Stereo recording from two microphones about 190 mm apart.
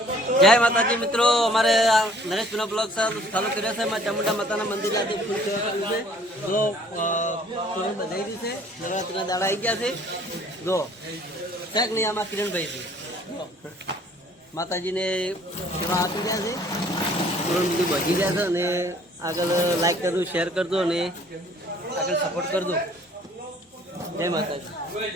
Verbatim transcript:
જય માતાજી મિત્રો, અમારે નરેશભાઈનો બ્લોગ ચાલુ કર્યો છે. એમાં ચામુંડા માતાના મંદિર આજે ફૂલ સેવા કર્યું છે. જો બંધાઈ રહી છે, નવરાત્રીના દાડા આવી ગયા છે. જો શાક નહીં, આમાં કિરણભાઈ છે. માતાજીને સેવા આપી ગયા છે, થોડું બધું બચી ગયા છે. અને આગળ લાઈક કરજો, શેર કરજો અને આગળ સપોર્ટ કરજો. જય માતાજી.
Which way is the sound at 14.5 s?
15° left (ahead or behind).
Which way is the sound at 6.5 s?
45° left (ahead or behind).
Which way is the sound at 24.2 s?
20° right (ahead or behind).